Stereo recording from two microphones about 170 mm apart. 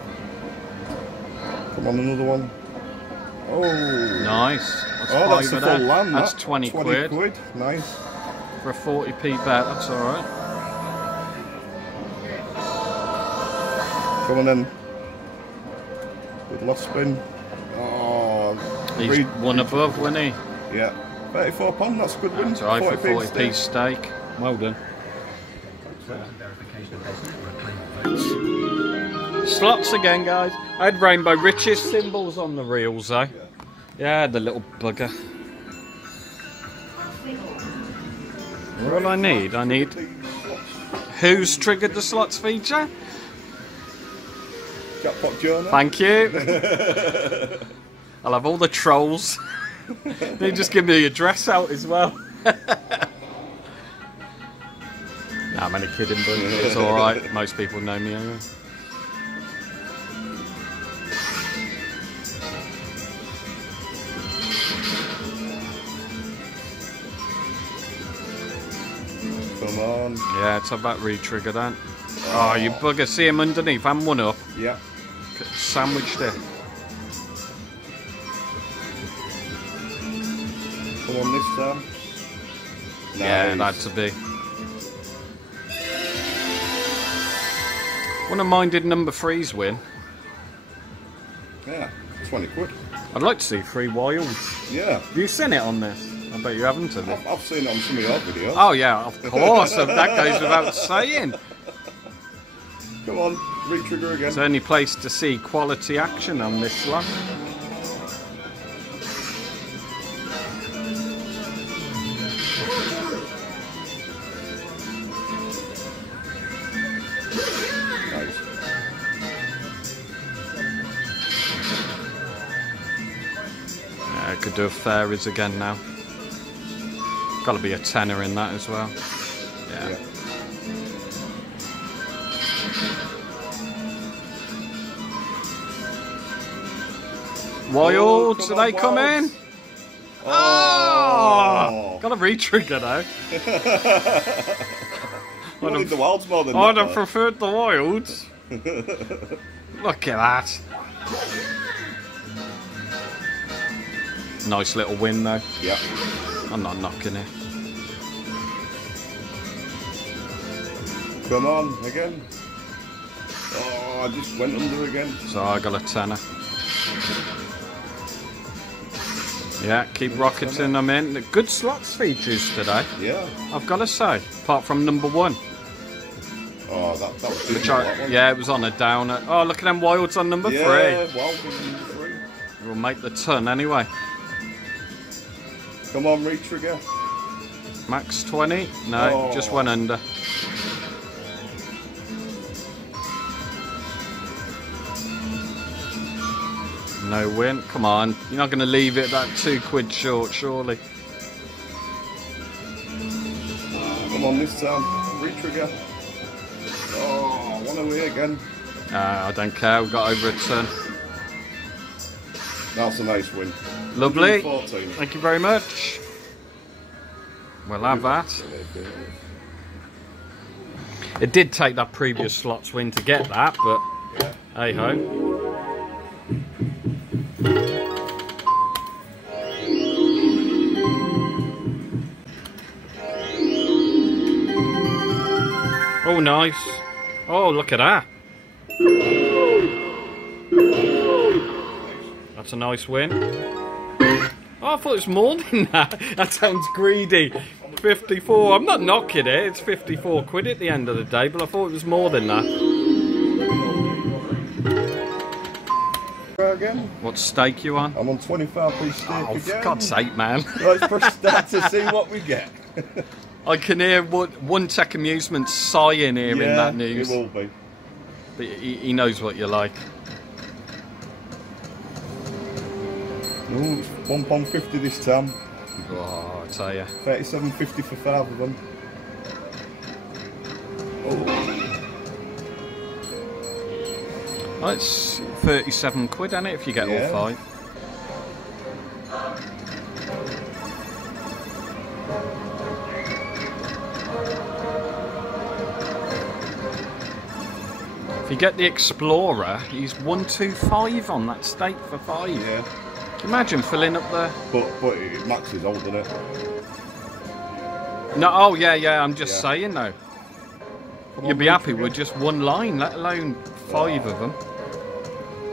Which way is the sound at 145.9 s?
45° right (ahead or behind).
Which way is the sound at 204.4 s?
50° right (ahead or behind).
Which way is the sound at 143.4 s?
50° right (ahead or behind).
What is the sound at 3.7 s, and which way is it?
Speech, 25° right (ahead or behind).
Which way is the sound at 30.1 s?
15° left (ahead or behind).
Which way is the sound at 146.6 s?
5° right (ahead or behind).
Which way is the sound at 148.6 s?
50° right (ahead or behind).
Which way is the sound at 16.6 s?
60° right (ahead or behind).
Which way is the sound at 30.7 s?
Centre (ahead or behind).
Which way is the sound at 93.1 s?
5° right (ahead or behind).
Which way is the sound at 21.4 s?
60° right (ahead or behind).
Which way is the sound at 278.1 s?
55° right (ahead or behind).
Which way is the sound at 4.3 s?
5° right (ahead or behind).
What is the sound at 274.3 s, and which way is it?
Speech, 55° right (ahead or behind).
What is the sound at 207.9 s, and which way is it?
Speech, 55° right (ahead or behind).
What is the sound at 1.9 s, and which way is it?
Speech, 55° right (ahead or behind).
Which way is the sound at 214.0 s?
5° right (ahead or behind).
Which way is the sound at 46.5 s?
65° right (ahead or behind).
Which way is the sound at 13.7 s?
5° right (ahead or behind).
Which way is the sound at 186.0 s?
55° right (ahead or behind).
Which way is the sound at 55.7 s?
20° right (ahead or behind).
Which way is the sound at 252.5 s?
10° right (ahead or behind).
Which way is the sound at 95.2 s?
15° right (ahead or behind).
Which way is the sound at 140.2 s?
5° right (ahead or behind).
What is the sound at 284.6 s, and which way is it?
Speech, 5° right (ahead or behind).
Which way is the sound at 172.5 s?
Centre (ahead or behind).